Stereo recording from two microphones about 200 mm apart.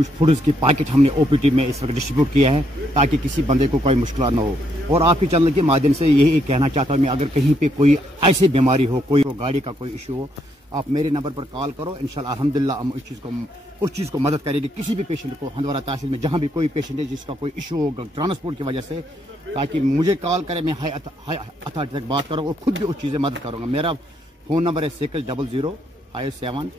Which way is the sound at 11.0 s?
25° right (ahead or behind).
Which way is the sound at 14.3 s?
25° right (ahead or behind).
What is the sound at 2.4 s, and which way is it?
A man's voice, 30° right (ahead or behind).